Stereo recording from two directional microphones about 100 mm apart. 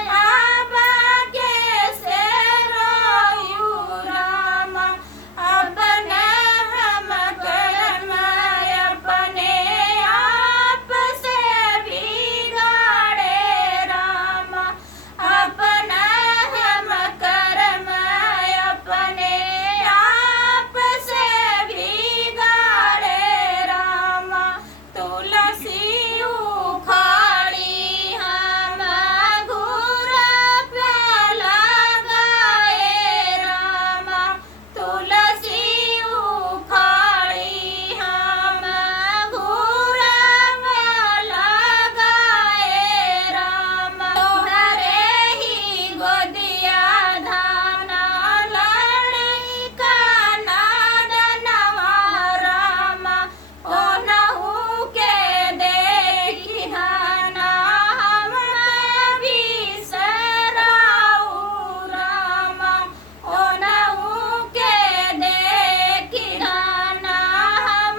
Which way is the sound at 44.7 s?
35° left (ahead or behind).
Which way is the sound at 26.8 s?
35° left (ahead or behind).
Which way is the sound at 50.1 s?
35° left (ahead or behind).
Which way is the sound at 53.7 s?
35° left (ahead or behind).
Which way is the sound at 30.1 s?
15° right (ahead or behind).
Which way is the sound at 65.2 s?
35° left (ahead or behind).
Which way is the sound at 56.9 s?
35° left (ahead or behind).